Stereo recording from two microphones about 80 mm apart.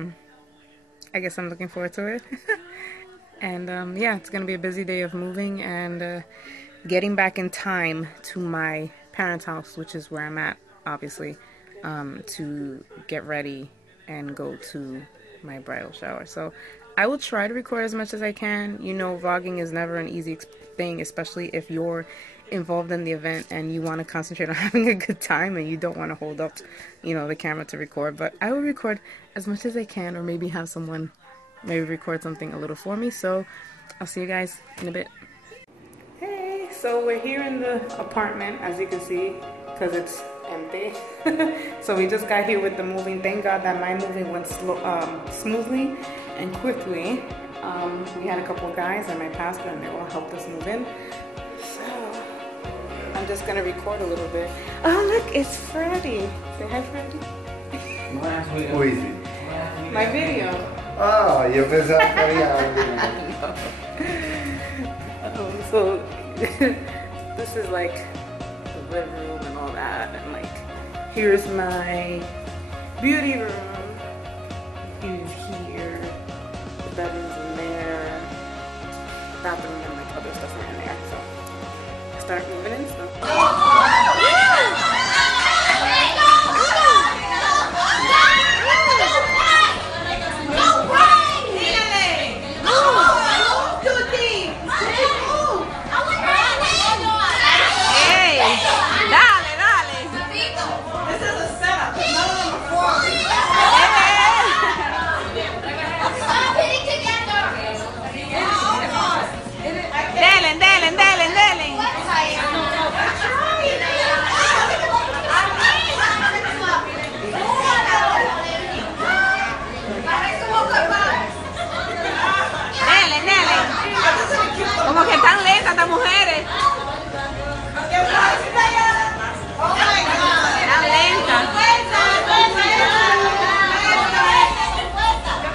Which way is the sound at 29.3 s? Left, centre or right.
Left.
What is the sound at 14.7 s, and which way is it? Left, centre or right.
Speech, centre.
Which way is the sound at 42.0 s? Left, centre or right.
Left.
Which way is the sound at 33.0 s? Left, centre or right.
Left.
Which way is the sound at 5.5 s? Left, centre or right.
Left.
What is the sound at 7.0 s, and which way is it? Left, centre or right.
Speech, centre.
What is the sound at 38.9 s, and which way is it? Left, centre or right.
A woman's voice, centre.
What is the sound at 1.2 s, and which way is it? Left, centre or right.
Speech, left.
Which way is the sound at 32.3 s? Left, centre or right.
Left.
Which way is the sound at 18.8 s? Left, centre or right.
Left.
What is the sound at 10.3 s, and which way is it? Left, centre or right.
Speech, left.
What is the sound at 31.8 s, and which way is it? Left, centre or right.
Speech, centre.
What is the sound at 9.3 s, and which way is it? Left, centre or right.
Speech, left.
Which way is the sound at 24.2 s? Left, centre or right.
Left.